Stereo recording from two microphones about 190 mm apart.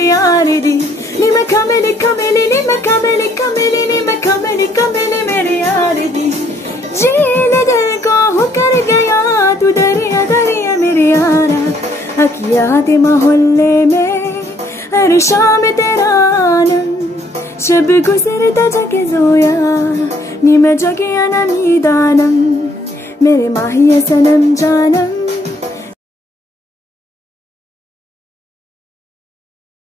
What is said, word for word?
यारी नी मैं कमली कमली नी मैं कमली कमली नी मैं कमली कमली मेरे यारी जीने दिल को हो कर गया तू दरिया दरिया मेरे यारा अकियात मोहल्ले में हर शाम तेरा आनंद शब गुजरता जगे जोया नी मैं जगे अनमी दानम मेरे माहिया सनम जानम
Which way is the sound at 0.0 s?
15° left (ahead or behind).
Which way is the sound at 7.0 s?
10° left (ahead or behind).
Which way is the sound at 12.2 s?
15° left (ahead or behind).